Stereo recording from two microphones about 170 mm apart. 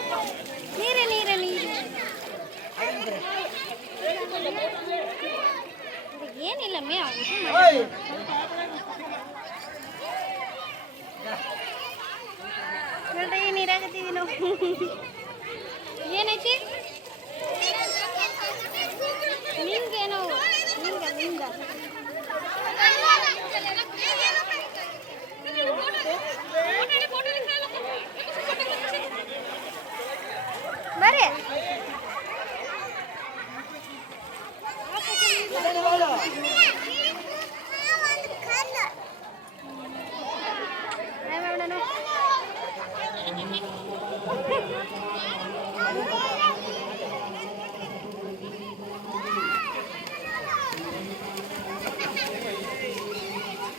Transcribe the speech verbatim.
ನೀರೆ ನೀರೆ ನೀರು ಏನಿಲ್ಲ ಮೇ ನೋಡ್ರಿ ನೀರಾಗತ್ತೀವಿ ನಾವು ಏನೈತಿ ನಿಂಗೇನೋ ನಿಂಗ ನಿಂಗ ಬರ್ರಿ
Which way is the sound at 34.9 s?
55° left (ahead or behind).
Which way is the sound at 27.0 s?
50° left (ahead or behind).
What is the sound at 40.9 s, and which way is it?
Chatter, 10° right (ahead or behind).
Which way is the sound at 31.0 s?
10° right (ahead or behind).